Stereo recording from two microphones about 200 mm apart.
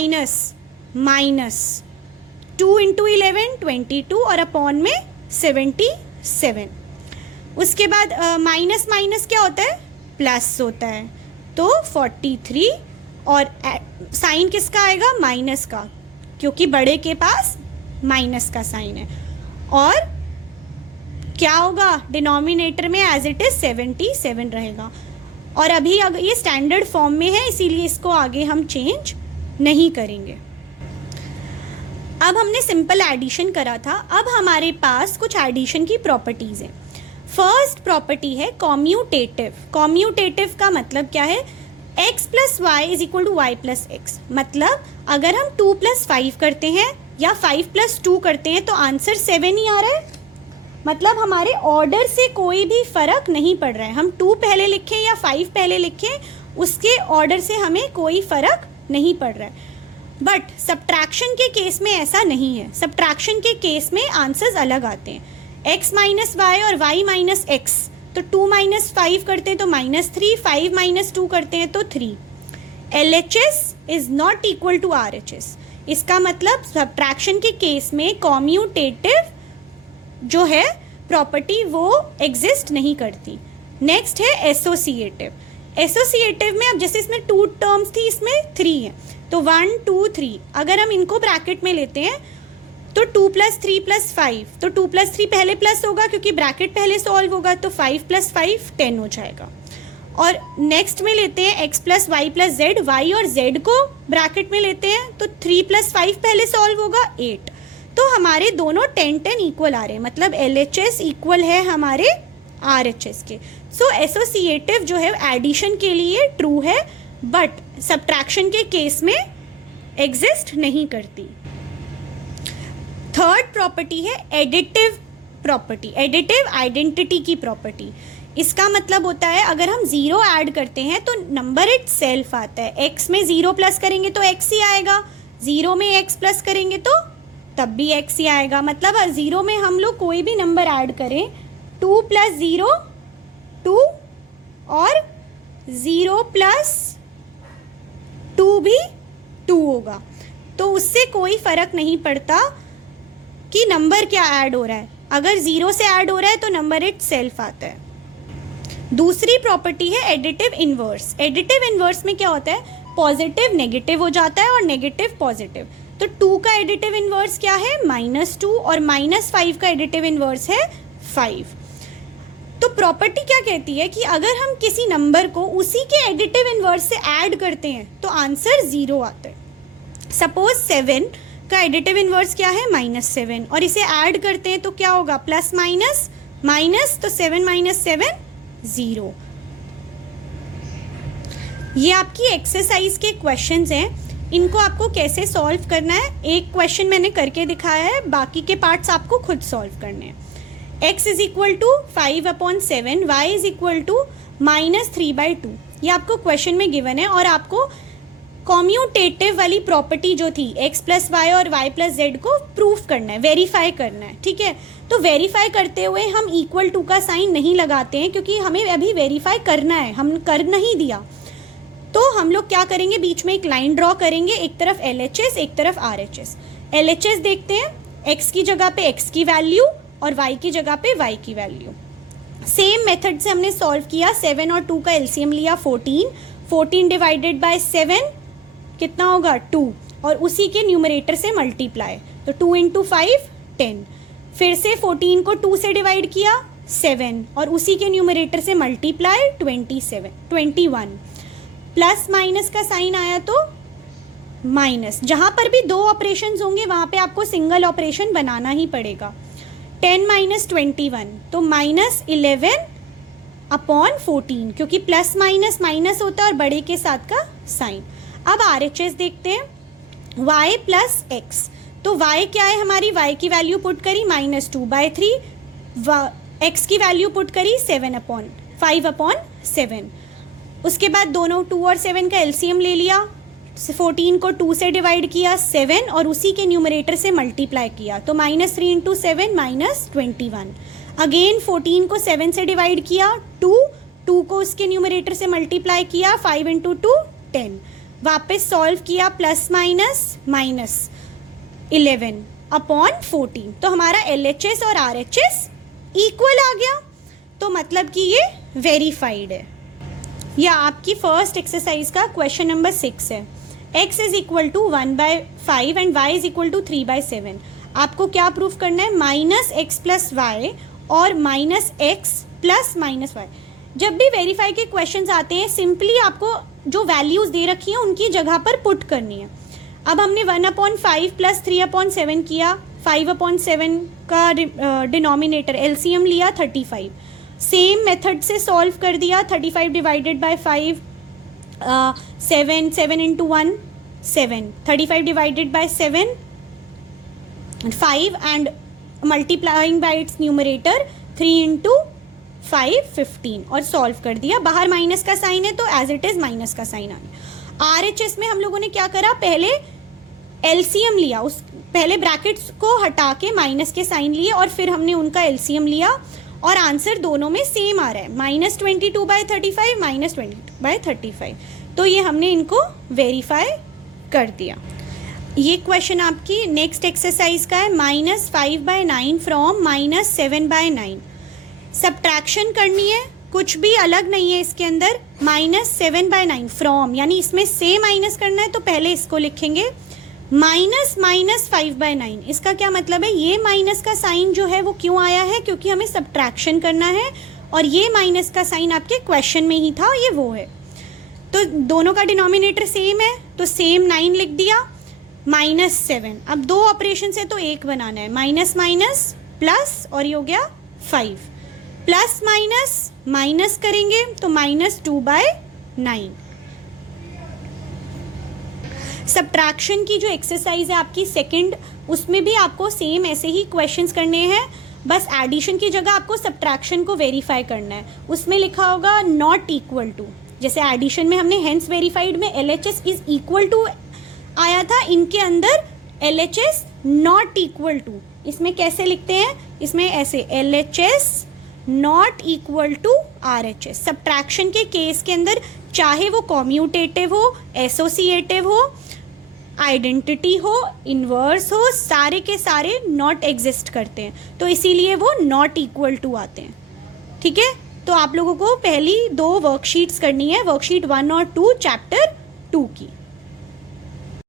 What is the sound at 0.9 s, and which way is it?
A woman's voice, 40° right (ahead or behind).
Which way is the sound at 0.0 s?
35° right (ahead or behind).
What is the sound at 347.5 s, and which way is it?
A woman's voice, 30° right (ahead or behind).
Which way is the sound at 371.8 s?
30° right (ahead or behind).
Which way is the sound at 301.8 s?
35° right (ahead or behind).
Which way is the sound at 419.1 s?
35° right (ahead or behind).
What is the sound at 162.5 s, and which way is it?
A woman's voice, 25° right (ahead or behind).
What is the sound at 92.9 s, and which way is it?
A woman's voice, 35° right (ahead or behind).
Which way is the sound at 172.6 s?
35° right (ahead or behind).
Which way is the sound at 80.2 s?
40° right (ahead or behind).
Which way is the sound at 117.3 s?
35° right (ahead or behind).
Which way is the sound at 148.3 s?
30° right (ahead or behind).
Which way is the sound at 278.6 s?
35° right (ahead or behind).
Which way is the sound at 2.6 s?
35° right (ahead or behind).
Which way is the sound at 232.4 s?
30° right (ahead or behind).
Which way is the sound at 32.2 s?
35° right (ahead or behind).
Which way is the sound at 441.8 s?
30° right (ahead or behind).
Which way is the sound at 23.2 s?
35° right (ahead or behind).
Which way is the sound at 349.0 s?
30° right (ahead or behind).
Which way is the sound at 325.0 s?
30° right (ahead or behind).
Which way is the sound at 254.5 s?
30° right (ahead or behind).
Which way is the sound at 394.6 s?
30° right (ahead or behind).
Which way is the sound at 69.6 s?
35° right (ahead or behind).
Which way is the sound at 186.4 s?
40° right (ahead or behind).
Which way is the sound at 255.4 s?
30° right (ahead or behind).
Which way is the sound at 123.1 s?
35° right (ahead or behind).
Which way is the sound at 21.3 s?
35° right (ahead or behind).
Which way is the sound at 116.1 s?
35° right (ahead or behind).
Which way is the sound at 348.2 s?
30° right (ahead or behind).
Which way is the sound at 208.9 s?
30° right (ahead or behind).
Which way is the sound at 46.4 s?
35° right (ahead or behind).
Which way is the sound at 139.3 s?
30° right (ahead or behind).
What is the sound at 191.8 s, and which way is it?
A woman's voice, 35° right (ahead or behind).